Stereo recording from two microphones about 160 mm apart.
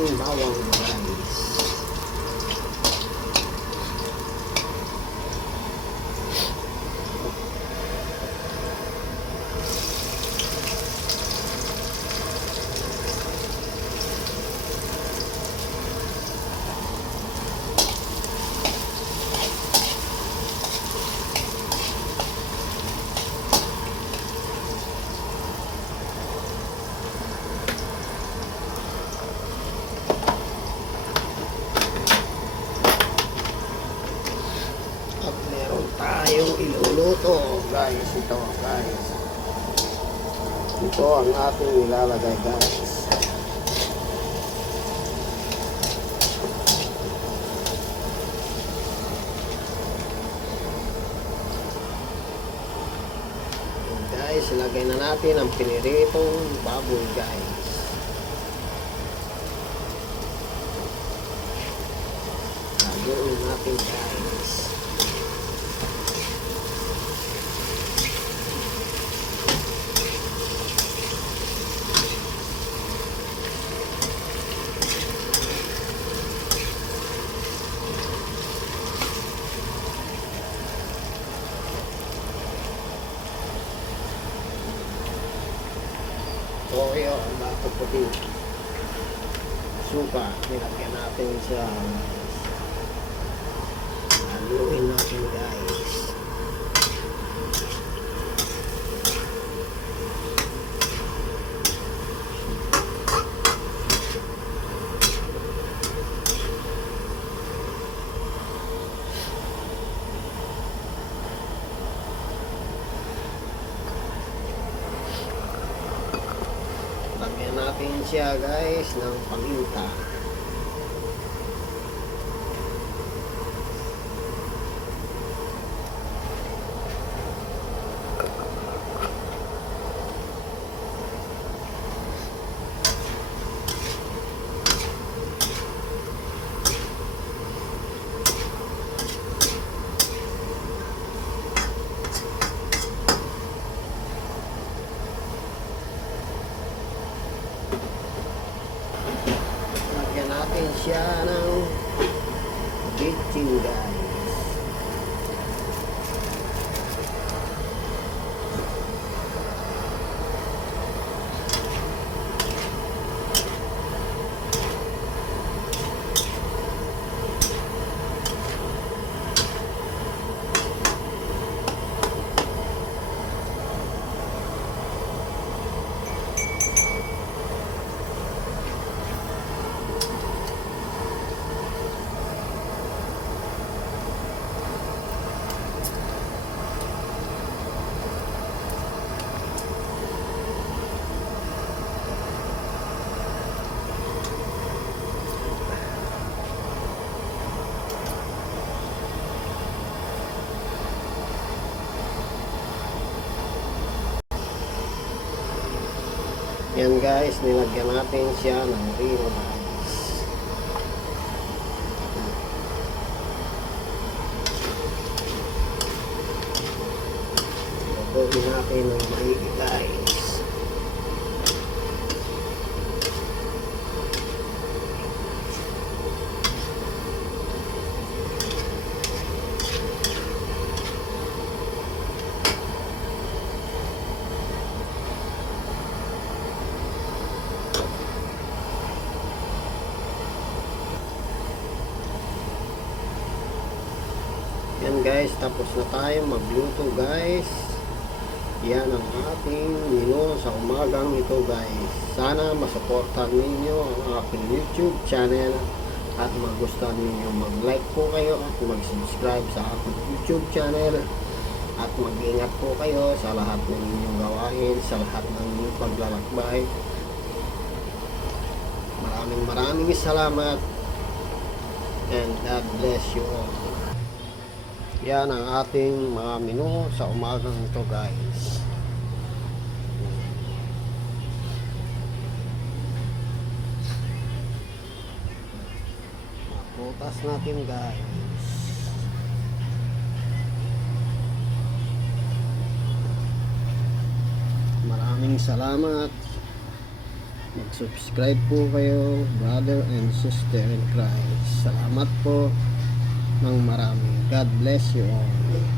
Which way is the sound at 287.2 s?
10° left (ahead or behind).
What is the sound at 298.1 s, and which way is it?
Speech, 30° right (ahead or behind).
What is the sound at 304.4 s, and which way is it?
Speech, 30° right (ahead or behind).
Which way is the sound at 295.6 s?
25° right (ahead or behind).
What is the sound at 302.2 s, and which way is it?
Speech, 35° right (ahead or behind).